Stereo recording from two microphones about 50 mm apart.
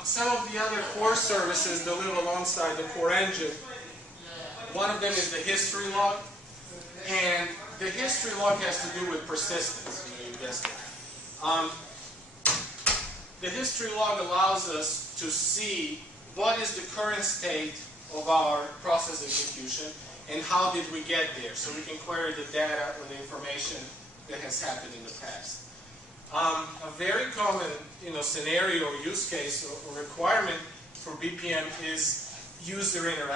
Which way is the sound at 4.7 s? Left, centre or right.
Centre.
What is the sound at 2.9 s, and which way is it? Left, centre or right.
A man's voice, centre.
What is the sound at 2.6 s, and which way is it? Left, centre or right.
A man's voice, left.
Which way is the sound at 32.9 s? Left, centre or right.
Centre.